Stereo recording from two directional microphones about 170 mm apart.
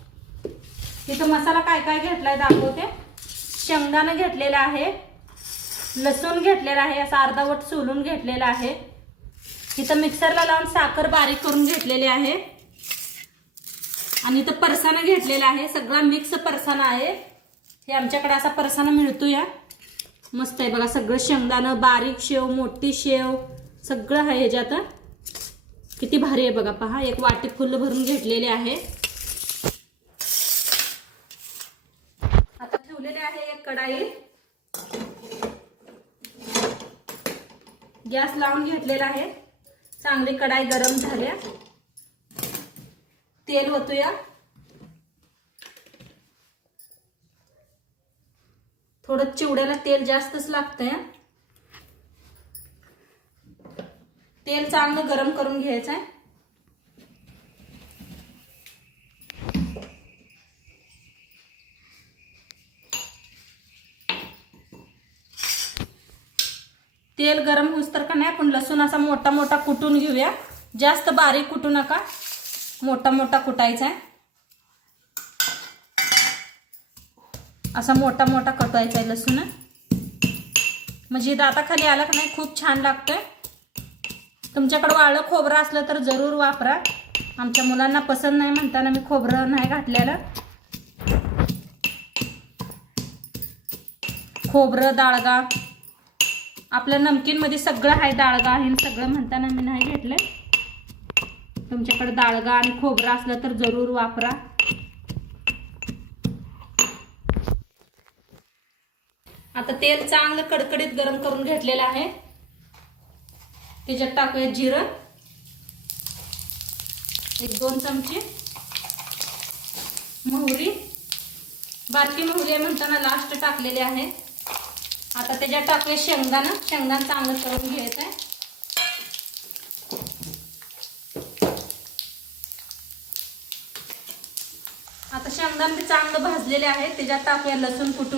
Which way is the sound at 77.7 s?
25° right (ahead or behind).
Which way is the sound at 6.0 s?
5° right (ahead or behind).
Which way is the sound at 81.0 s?
20° right (ahead or behind).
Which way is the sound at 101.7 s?
20° right (ahead or behind).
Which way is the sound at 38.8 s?
20° left (ahead or behind).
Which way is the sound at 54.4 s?
20° left (ahead or behind).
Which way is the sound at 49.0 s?
20° left (ahead or behind).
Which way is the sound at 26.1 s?
20° right (ahead or behind).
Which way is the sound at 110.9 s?
40° left (ahead or behind).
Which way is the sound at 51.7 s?
10° right (ahead or behind).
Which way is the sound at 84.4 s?
25° right (ahead or behind).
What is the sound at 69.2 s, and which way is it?
A woman's voice, 30° right (ahead or behind).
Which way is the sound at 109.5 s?
35° left (ahead or behind).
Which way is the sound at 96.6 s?
20° right (ahead or behind).